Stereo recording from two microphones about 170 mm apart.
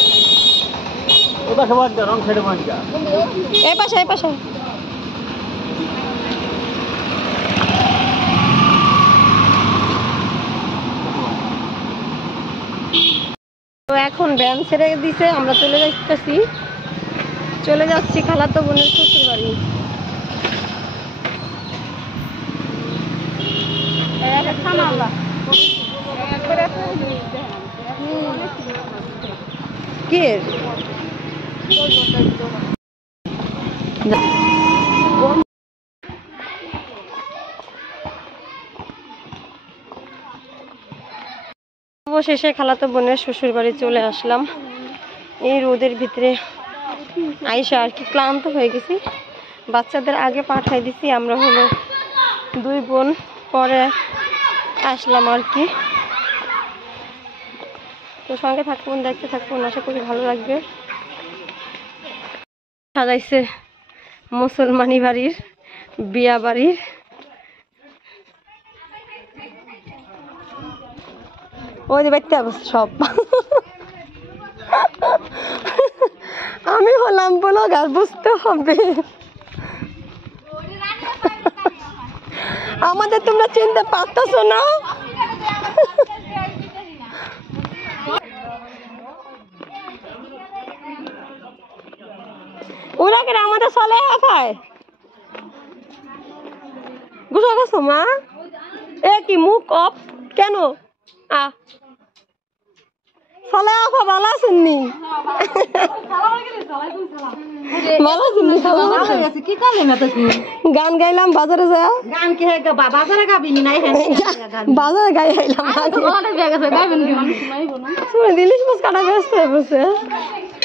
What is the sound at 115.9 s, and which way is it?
A woman's voice, 10° right (ahead or behind).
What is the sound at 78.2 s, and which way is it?
A woman's voice, 10° left (ahead or behind).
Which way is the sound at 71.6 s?
20° left (ahead or behind).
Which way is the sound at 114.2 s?
10° left (ahead or behind).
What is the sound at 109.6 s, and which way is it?
A woman's voice, 30° left (ahead or behind).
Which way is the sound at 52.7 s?
10° left (ahead or behind).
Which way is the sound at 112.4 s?
40° left (ahead or behind).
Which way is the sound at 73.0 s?
15° left (ahead or behind).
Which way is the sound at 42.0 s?
Centre (ahead or behind).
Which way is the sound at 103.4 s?
15° left (ahead or behind).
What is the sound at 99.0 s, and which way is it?
A woman's voice, 10° left (ahead or behind).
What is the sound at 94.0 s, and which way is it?
Speech, 40° left (ahead or behind).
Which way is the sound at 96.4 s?
5° left (ahead or behind).